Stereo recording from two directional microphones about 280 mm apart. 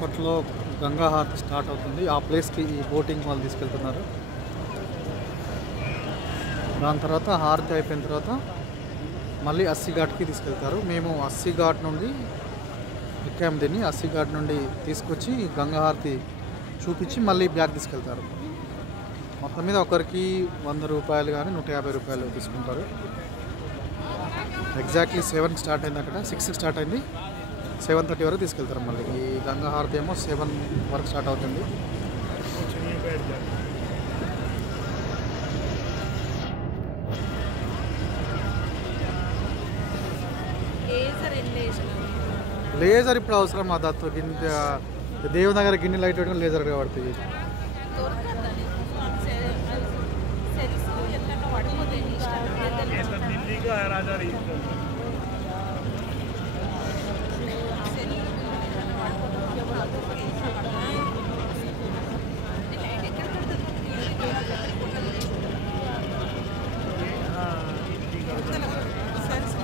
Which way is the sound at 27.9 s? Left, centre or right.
Centre.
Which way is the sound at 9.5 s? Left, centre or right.
Centre.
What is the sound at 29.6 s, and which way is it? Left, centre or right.
Speech, centre.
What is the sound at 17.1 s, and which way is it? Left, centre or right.
Speech, centre.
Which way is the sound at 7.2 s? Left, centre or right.
Centre.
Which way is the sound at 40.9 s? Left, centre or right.
Left.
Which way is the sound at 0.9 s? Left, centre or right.
Centre.